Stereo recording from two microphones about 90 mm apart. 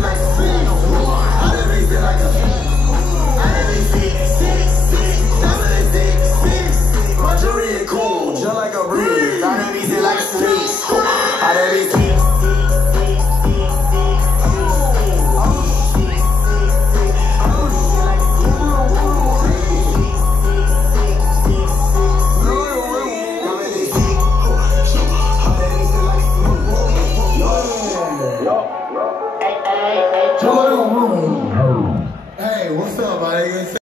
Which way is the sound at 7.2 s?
15° right (ahead or behind).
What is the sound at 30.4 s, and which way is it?
Music, 10° right (ahead or behind).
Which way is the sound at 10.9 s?
15° right (ahead or behind).